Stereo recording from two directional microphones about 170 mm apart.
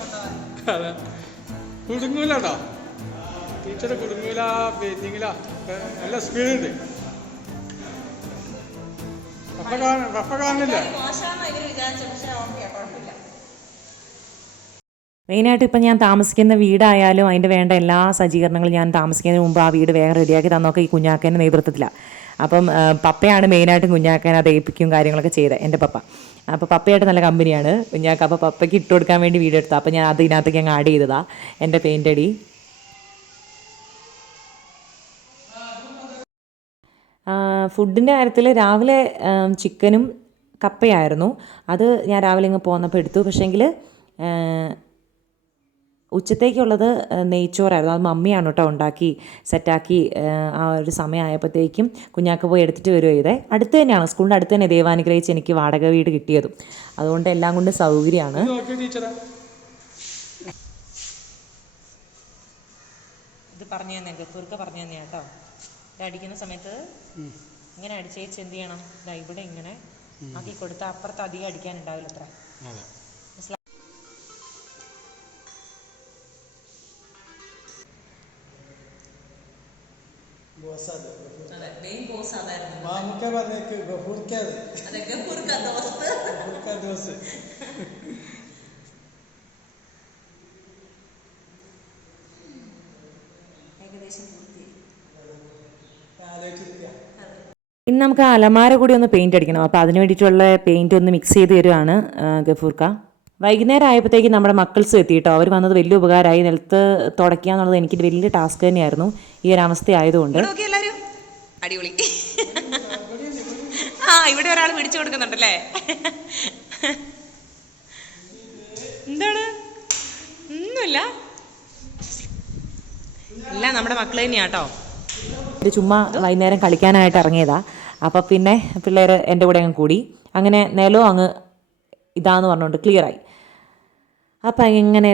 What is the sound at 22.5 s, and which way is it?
Speech, 45° right (ahead or behind).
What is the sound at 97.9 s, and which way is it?
A woman's voice, 45° right (ahead or behind).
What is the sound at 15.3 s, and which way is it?
A woman's voice, 45° right (ahead or behind).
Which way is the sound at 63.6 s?
50° left (ahead or behind).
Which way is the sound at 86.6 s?
15° left (ahead or behind).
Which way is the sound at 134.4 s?
35° right (ahead or behind).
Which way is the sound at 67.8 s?
40° left (ahead or behind).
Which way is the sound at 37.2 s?
30° right (ahead or behind).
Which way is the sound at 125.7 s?
30° right (ahead or behind).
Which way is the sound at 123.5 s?
Centre (ahead or behind).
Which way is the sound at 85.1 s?
60° right (ahead or behind).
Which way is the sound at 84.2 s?
30° left (ahead or behind).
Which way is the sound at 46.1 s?
35° right (ahead or behind).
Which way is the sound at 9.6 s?
Centre (ahead or behind).